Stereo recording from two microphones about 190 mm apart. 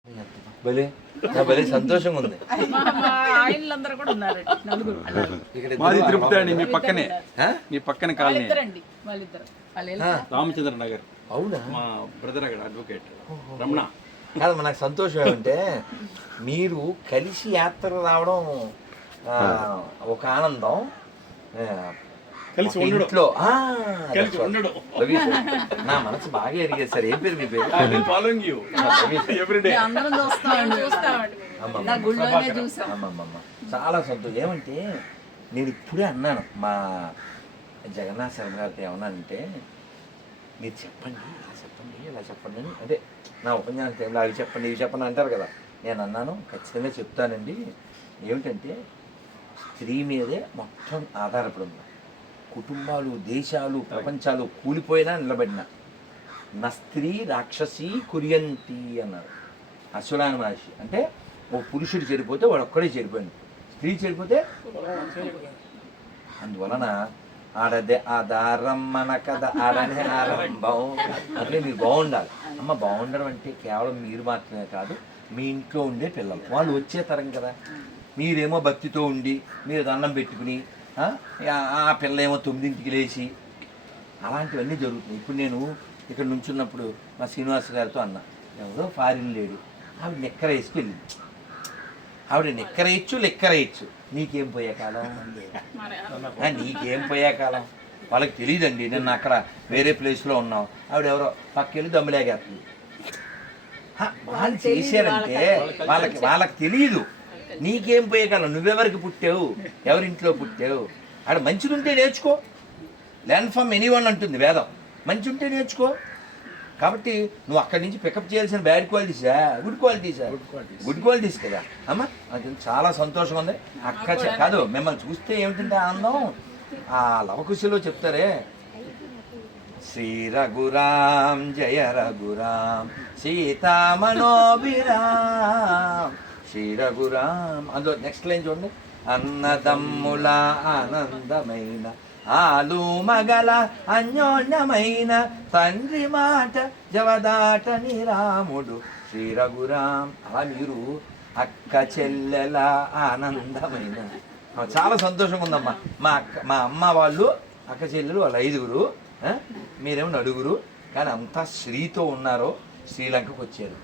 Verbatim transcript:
భలే భలే సంతోషంగా ఉంది. ఆయనలందరూ కూడా ఉన్నారు నలుగురు. మాది తిరుపతి అండి, మీ పక్కనే మీ పక్కనే కాలనీ రామచంద్ర నగర్. అవునా? మా బ్రదర్ అక్కడ అడ్వకేట్ రమణ. కాదు, నాకు సంతోషం ఏమంటే మీరు కలిసి యాత్ర రావడం ఒక ఆనందం, కలిసి ఇంట్లో నా మనసు బాగా ఎరిగేది సార్. ఏం పేరు మీ పేరు? చాలా సంతోషం. ఏమంటే నేను ఇప్పుడే అన్నాను మా జగన్నాథ్ శర్మ గారితో, ఏమన్నానంటే మీరు చెప్పండి ఇలా చెప్పండి ఇలా చెప్పండి అని, అంటే నా ఉపన్యాసం టైంలో అవి చెప్పండి ఇవి చెప్పండి అంటారు కదా. నేను అన్నాను ఖచ్చితంగా చెప్తానండి. ఏమిటంటే స్త్రీ మీదే మొత్తం ఆధారపడి ఉంది. కుటుంబాలు, దేశాలు, ప్రపంచాలు కూలిపోయినా నిలబడిన నా స్త్రీ రాక్షసి కుర్యంతి అన్నారు అశ్వలాయన మహర్షి. అంటే ఓ పురుషుడు చెడిపోతే వాడు ఒక్కడే చెడిపోయింది, స్త్రీ చెడిపోతే అందువలన ఆడదే ఆధారం మన కథ ఆడనే ఆరంభం. అట్లే మీరు బాగుండాలి. అమ్మ బాగుండడం అంటే కేవలం మీరు మాత్రమే కాదు, మీ ఇంట్లో ఉండే పిల్లలు వాళ్ళు వచ్చే తరం కదా. మీరేమో భక్తితో ఉండి మీరు దండం పెట్టుకుని ఆ పిల్ల ఏమో తొమ్మిదింటికి లేచి అలాంటివన్నీ జరుగుతున్నాయి. ఇప్పుడు నేను ఇక్కడ నుంచున్నప్పుడు మా శ్రీనివాస్ గారితో అన్నా, ఎవరో ఫారిన్ లేడు, ఆవిడ లెక్కర వేసుకు వెళ్ళింది. ఆవిడ లెక్కర వేయచ్చు లెక్కర వేయచ్చు నీకేం పోయే కాలం, నీకేం పోయే కాలం. వాళ్ళకి తెలియదండి. నేను అక్కడ వేరే ప్లేస్లో ఉన్నాం, ఆవిడ ఎవరో పక్కెళ్ళి దమ్ములేగేస్తుంది. వాళ్ళు చేశారంటే వాళ్ళకి వాళ్ళకి తెలియదు. నీకేం పోయే కాలం, నువ్వెవరికి పుట్టావు, ఎవరింట్లో పుట్టావు. ఆడ మంచిది ఉంటే నేర్చుకో, లెర్న్ ఫ్రమ్ ఎనీవన్ అంటుంది వేదం. మంచి ఉంటే నేర్చుకో. కాబట్టి నువ్వు అక్కడి నుంచి పికప్ చేయాల్సిన బ్యాడ్ క్వాలిటీసా గుడ్ క్వాలిటీసా? గుడ్ క్వాలిటీస్ కదా అమ్మ. అది చాలా సంతోషంగా ఉంది. అక్క కాదు, మిమ్మల్ని చూస్తే ఏమిటంటే ఆనందం. ఆ లవకుశలో చెప్తారే, శ్రీ రఘురామ్ జయ రఘురామ్ సీతా మనోభిరామ్ శ్రీ రఘురామ్. అందులో నెక్స్ట్ లైన్ చూడండి, అన్నదమ్ముల ఆనందమైన ఆలు మగల అన్యోన్యమైన తండ్రి మాట జవదాటని రాముడు శ్రీ రఘురామ్. అలా మీరు అక్క చెల్లెల ఆనందమైన. చాలా సంతోషంగా ఉందమ్మా. మా అక్క మా అమ్మ వాళ్ళు అక్క చెల్లెలు వాళ్ళు ఐదుగురు, మీరేమో నలుగురు, కానీ అంతా శ్రీతో ఉన్నారో శ్రీలంకకు వచ్చారు.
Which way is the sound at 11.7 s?
50° left (ahead or behind).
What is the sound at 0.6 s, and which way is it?
A man's voice, 20° right (ahead or behind).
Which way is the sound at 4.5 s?
30° left (ahead or behind).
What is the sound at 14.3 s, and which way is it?
Speech, 20° right (ahead or behind).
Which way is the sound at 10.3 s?
30° left (ahead or behind).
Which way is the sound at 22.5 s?
45° left (ahead or behind).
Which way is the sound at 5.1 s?
15° left (ahead or behind).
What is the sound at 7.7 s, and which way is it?
A man's voice, 5° left (ahead or behind).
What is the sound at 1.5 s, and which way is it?
A man's voice, centre (ahead or behind).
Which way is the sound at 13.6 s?
45° left (ahead or behind).